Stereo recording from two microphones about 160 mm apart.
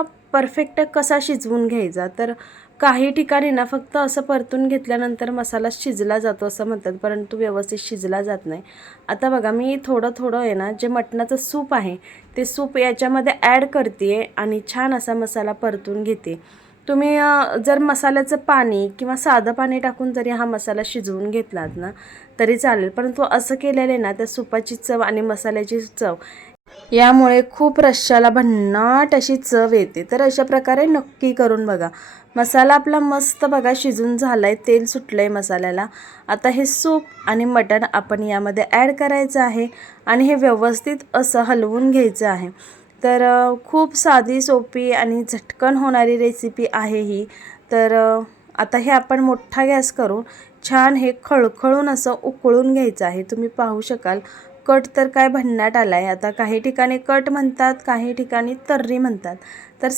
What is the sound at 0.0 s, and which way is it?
A woman's voice, 15° right (ahead or behind).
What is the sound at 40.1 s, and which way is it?
A woman's voice, 15° right (ahead or behind).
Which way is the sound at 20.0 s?
10° right (ahead or behind).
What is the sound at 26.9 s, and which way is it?
A woman's voice, 25° right (ahead or behind).